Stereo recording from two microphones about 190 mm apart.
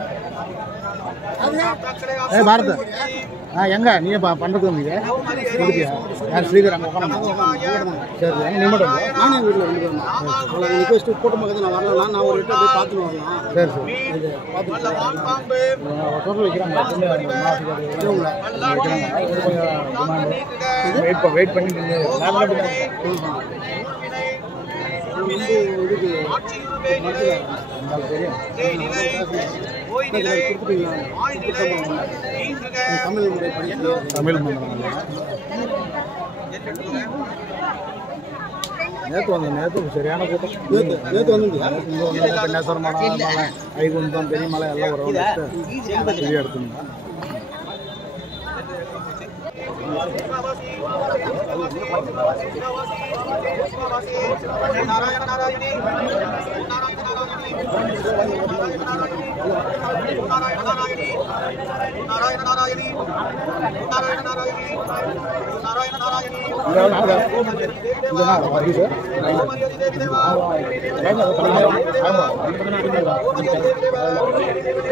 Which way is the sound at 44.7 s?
5° left (ahead or behind).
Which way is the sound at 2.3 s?
15° right (ahead or behind).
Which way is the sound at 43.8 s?
5° right (ahead or behind).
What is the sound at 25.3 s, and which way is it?
A man's voice, centre (ahead or behind).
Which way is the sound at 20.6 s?
Centre (ahead or behind).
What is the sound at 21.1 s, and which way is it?
A man's voice, centre (ahead or behind).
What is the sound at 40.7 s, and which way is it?
Speech, 35° right (ahead or behind).